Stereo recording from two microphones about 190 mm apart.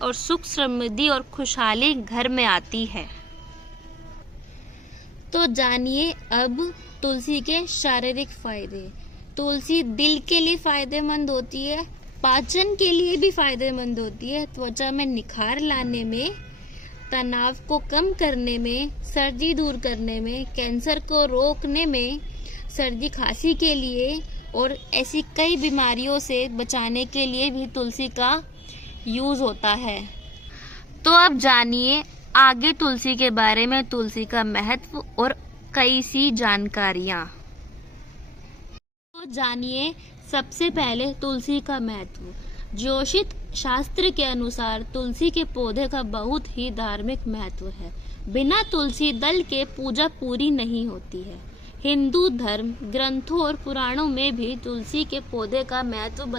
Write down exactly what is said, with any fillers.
और सुख समृद्धि और खुशहाली घर में आती है। तो जानिए अब तुलसी के शारीरिक फायदे। तुलसी दिल के लिए फायदेमंद होती है, पाचन के लिए भी फायदेमंद होती है, त्वचा में निखार लाने में, तनाव को कम करने में, सर्दी दूर करने में, कैंसर को रोकने में, सर्दी खांसी के लिए और ऐसी कई बीमारियों से बचाने के लिए भी तुलसी का यूज होता है। तो अब जानिए आगे तुलसी के बारे में, तुलसी का महत्व और कई सी जानकारियां। तो जानिए सबसे पहले तुलसी का महत्व। ज्योतिष शास्त्र के अनुसार तुलसी के पौधे का बहुत ही धार्मिक महत्व है। बिना तुलसी दल के पूजा पूरी नहीं होती है। हिंदू धर्म ग्रंथों और पुराणों में भी तुलसी के पौधे का महत्व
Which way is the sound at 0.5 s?
5° right (ahead or behind).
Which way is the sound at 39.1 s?
35° left (ahead or behind).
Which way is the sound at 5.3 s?
45° left (ahead or behind).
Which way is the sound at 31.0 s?
5° left (ahead or behind).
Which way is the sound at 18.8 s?
45° left (ahead or behind).